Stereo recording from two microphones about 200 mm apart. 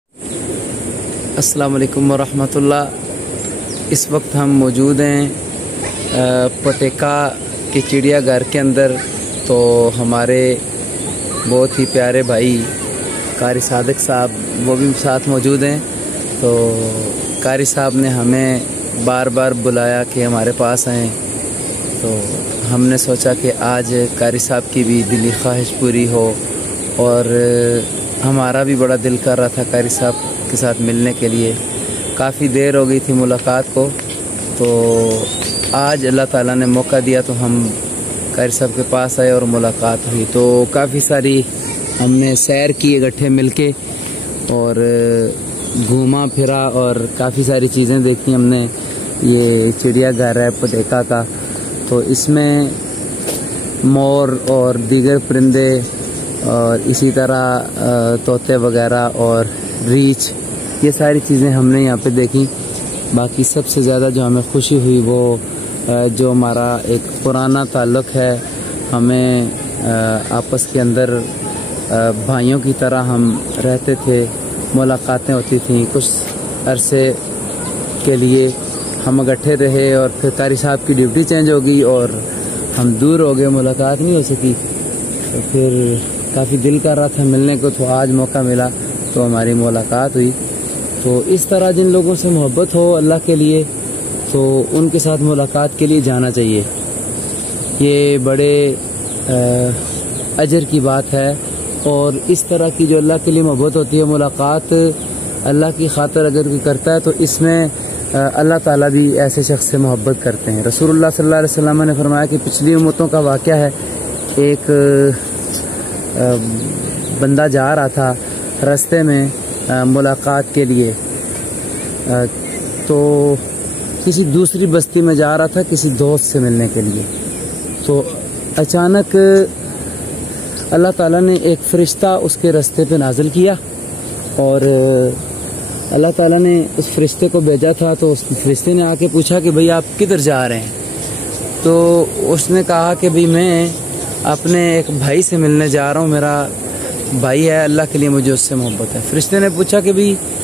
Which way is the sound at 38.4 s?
Centre (ahead or behind).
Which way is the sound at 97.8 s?
30° left (ahead or behind).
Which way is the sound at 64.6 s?
30° left (ahead or behind).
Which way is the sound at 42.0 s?
50° left (ahead or behind).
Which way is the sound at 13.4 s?
10° right (ahead or behind).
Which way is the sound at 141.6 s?
Centre (ahead or behind).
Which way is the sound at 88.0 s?
20° left (ahead or behind).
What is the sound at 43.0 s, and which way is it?
Speech, 55° left (ahead or behind).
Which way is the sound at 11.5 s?
Centre (ahead or behind).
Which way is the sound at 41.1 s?
20° left (ahead or behind).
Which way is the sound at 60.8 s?
10° left (ahead or behind).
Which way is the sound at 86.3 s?
35° left (ahead or behind).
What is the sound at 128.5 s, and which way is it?
Speech, 15° left (ahead or behind).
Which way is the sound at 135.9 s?
35° left (ahead or behind).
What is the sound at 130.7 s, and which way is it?
Speech, 20° left (ahead or behind).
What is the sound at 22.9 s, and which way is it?
Speech, centre (ahead or behind).